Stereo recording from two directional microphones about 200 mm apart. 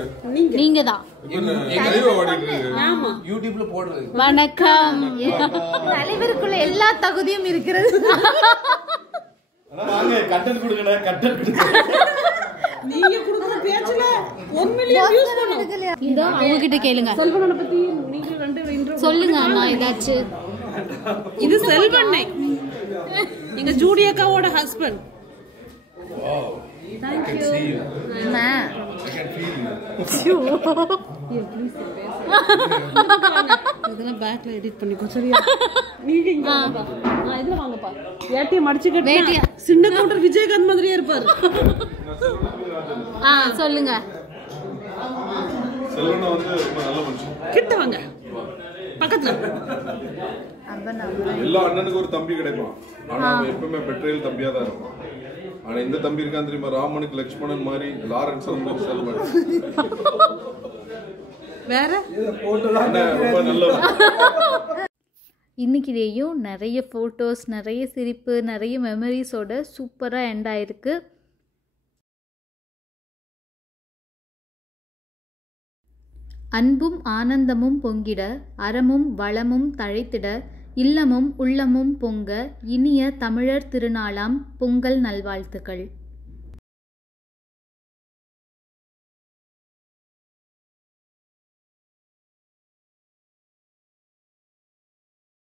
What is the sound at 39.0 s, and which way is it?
A woman's voice, 40° right (ahead or behind).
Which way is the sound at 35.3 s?
30° right (ahead or behind).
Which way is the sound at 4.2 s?
25° left (ahead or behind).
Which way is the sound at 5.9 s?
10° left (ahead or behind).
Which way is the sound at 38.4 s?
20° right (ahead or behind).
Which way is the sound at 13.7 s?
50° left (ahead or behind).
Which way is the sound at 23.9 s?
50° right (ahead or behind).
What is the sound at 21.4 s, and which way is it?
A woman's voice, 45° right (ahead or behind).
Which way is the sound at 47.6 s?
50° right (ahead or behind).